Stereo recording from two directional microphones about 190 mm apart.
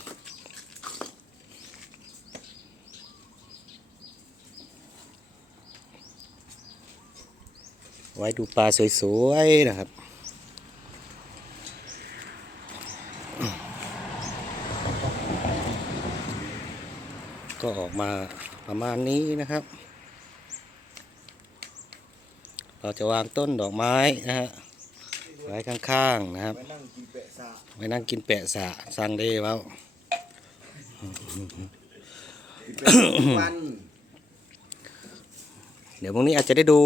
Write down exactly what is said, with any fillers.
ไว้ดูปลาสวยๆนะครับก็ออกมาประมาณนี้นะครับเราจะวางต้นดอกไม้นะฮะไว้ข้างๆนะครับไว้นั่งกินแปะสะไว้นั่งกินแปะสะสั่งได้เปล่าเดี๋ยวพรุ่งนี้อาจจะได้ดู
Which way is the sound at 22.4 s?
5° right (ahead or behind).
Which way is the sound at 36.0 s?
Centre (ahead or behind).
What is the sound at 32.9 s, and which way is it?
Speech, centre (ahead or behind).